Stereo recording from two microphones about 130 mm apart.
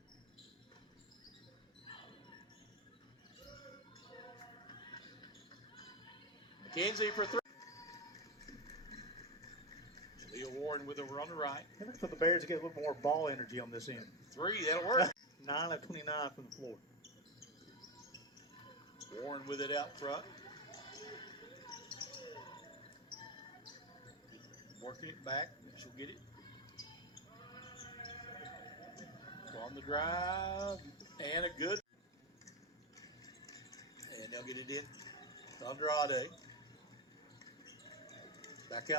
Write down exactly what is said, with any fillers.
McKenzie for three. Leo Warren with over on the right. I look for the Bears to get a little more ball energy on this end. Three, that'll work. nine of twenty-nine from the floor. Warren with it out front. Working it back. She'll get it. On the drive. And a good. And they'll get it in. Andrade. Back out.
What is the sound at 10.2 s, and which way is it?
Speech, 25° left (ahead or behind).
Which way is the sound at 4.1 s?
35° left (ahead or behind).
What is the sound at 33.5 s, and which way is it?
Music, 25° left (ahead or behind).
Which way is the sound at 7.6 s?
25° left (ahead or behind).